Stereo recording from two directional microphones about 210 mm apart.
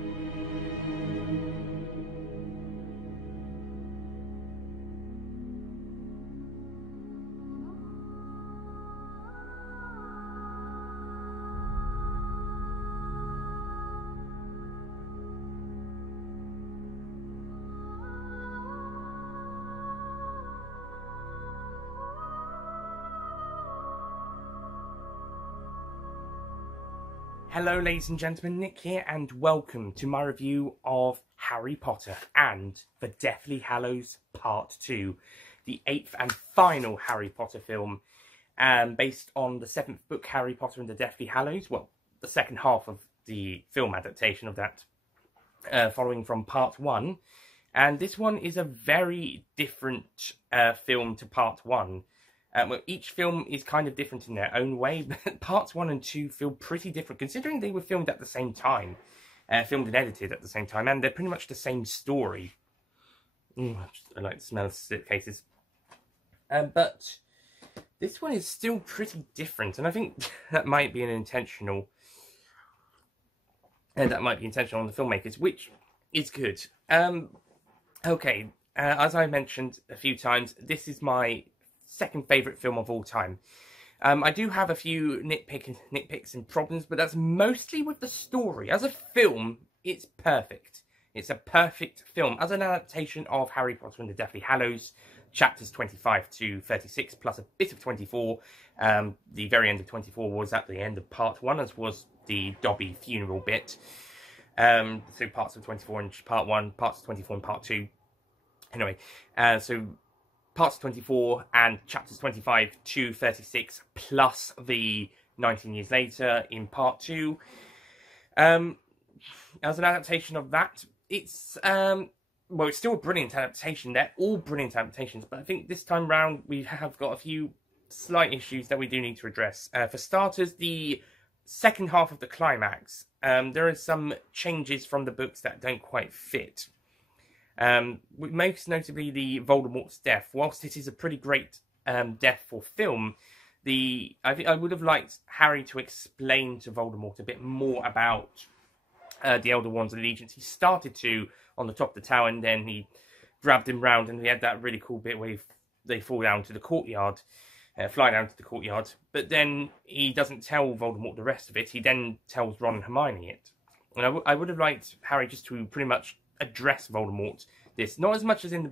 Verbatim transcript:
Hello ladies and gentlemen, Nick here and welcome to my review of Harry Potter and the Deathly Hallows Part two, the eighth and final Harry Potter film, um, based on the seventh book, Harry Potter and the Deathly Hallows, well, the second half of the film adaptation of that, uh, following from part one. And this one is a very different uh, film to part one. Um, well, each film is kind of different in their own way, but parts one and two feel pretty different, considering they were filmed at the same time, uh, filmed and edited at the same time, and they're pretty much the same story. Mm, I like the smell of suitcases. Um, but this one is still pretty different, and I think that might be an intentional, and that might be intentional on the filmmakers, which is good. Um, okay, uh, as I mentioned a few times, this is my second favourite film of all time. Um, I do have a few nitpick, nitpicks and problems, but that's mostly with the story. As a film, it's perfect. It's a perfect film. As an adaptation of Harry Potter and the Deathly Hallows, chapters twenty-five to thirty-six, plus a bit of twenty-four. Um, the very end of twenty-four was at the end of part one, as was the Dobby funeral bit. Um, so parts of twenty-four in part one, parts of twenty-four in part two. Anyway, uh, so parts twenty-four and chapters twenty-five to thirty-six, plus the nineteen years later in part two. Um, as an adaptation of that, it's, um, well, it's still a brilliant adaptation. They're all brilliant adaptations, but I think this time round we have got a few slight issues that we do need to address. Uh, for starters, the second half of the climax, um, there are some changes from the books that don't quite fit. Um, most notably the Voldemort's death. Whilst it is a pretty great um, death for film, the I think I would have liked Harry to explain to Voldemort a bit more about uh, the Elder Wand's allegiance. He started to on the top of the tower, and then he grabbed him round, and we had that really cool bit where they fall down to the courtyard, uh, fly down to the courtyard. But then he doesn't tell Voldemort the rest of it. He then tells Ron and Hermione it. And I, w I would have liked Harry just to pretty much address Voldemort this, not as much as in the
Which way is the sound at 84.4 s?
5° left (ahead or behind).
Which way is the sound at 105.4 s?
Centre (ahead or behind).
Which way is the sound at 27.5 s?
5° left (ahead or behind).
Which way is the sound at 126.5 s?
5° left (ahead or behind).